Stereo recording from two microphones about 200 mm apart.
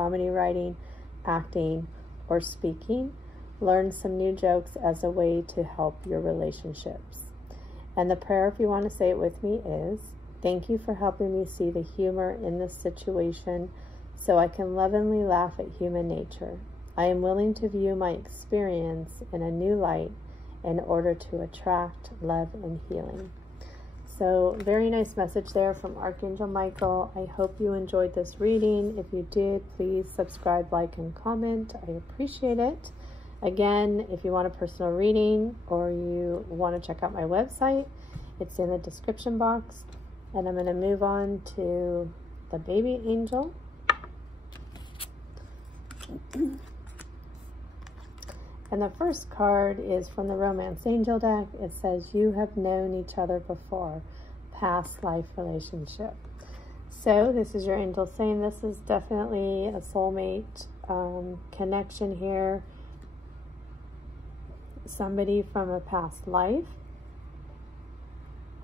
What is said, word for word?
comedy writing, acting, or speaking. Learn some new jokes as a way to help your relationships. And the prayer, if you want to say it with me, is, thank you for helping me see the humor in this situation so I can lovingly laugh at human nature. I am willing to view my experience in a new light in order to attract love and healing. So, very nice message there from Archangel Michael. I hope you enjoyed this reading. If you did, please subscribe, like, and comment. I appreciate it. Again, if you want a personal reading or you want to check out my website, it's in the description box. And I'm going to move on to the baby angel. And the first card is from the Romance Angel deck. It says, you have known each other before, past life relationship. So this is your angel saying this is definitely a soulmate um, connection here. Somebody from a past life.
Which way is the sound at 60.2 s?
10° right (ahead or behind).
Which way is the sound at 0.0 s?
5° right (ahead or behind).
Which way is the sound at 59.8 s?
35° right (ahead or behind).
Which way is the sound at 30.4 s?
20° right (ahead or behind).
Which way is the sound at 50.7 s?
10° right (ahead or behind).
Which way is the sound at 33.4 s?
30° right (ahead or behind).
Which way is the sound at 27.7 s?
10° right (ahead or behind).